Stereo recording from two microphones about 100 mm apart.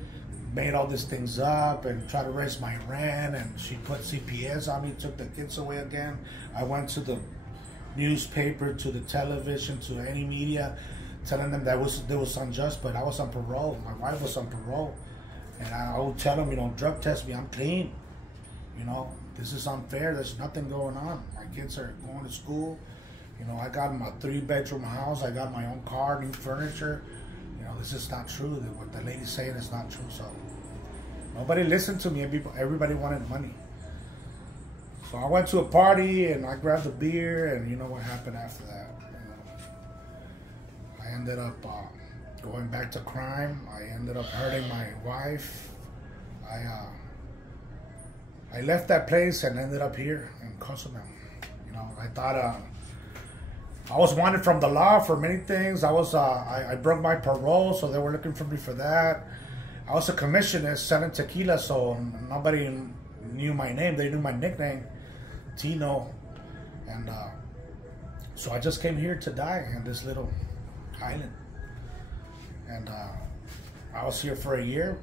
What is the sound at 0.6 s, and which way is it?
Speech, 35° right (ahead or behind).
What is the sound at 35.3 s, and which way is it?
Speech, 30° right (ahead or behind).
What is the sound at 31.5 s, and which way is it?
Speech, 30° right (ahead or behind).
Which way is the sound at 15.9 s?
25° right (ahead or behind).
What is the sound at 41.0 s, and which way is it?
Speech, 35° right (ahead or behind).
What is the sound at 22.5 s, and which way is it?
Speech, 35° right (ahead or behind).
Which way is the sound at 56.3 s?
25° right (ahead or behind).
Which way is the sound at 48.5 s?
30° right (ahead or behind).